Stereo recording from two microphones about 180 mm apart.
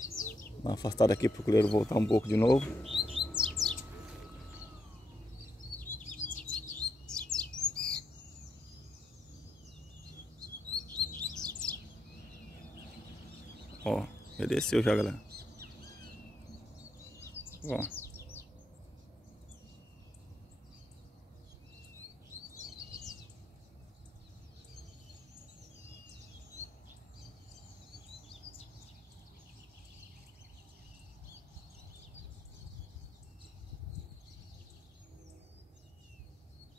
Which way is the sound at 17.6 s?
10° left (ahead or behind).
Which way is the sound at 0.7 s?
20° left (ahead or behind).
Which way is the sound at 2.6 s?
Centre (ahead or behind).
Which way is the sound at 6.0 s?
45° left (ahead or behind).